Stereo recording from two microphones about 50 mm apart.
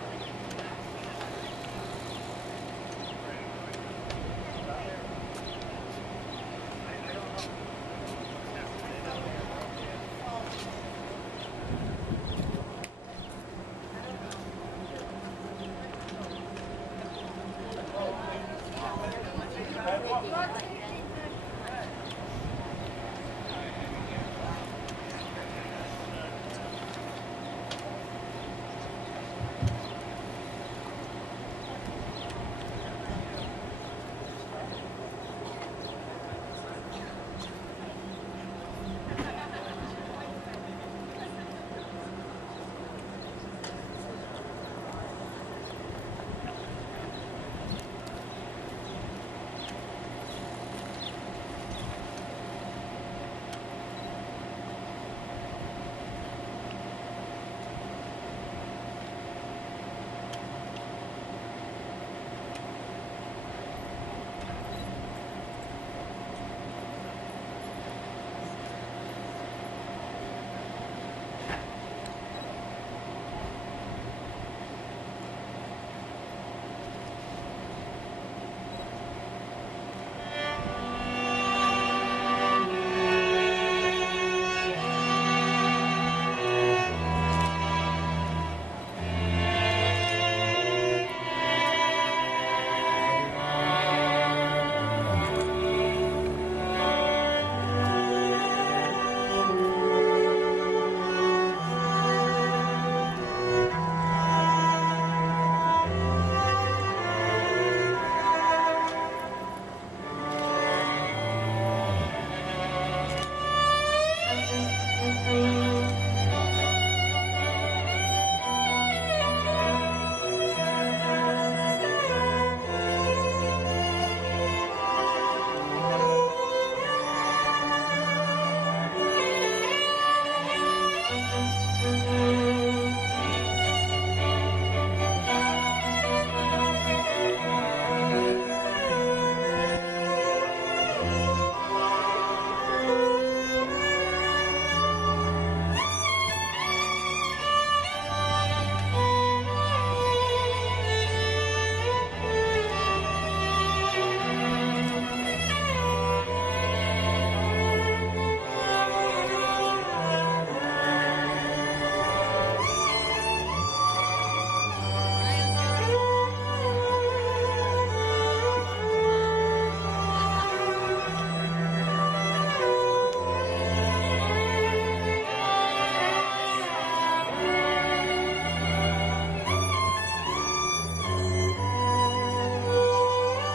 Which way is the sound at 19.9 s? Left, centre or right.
Left.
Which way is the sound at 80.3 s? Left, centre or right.
Centre.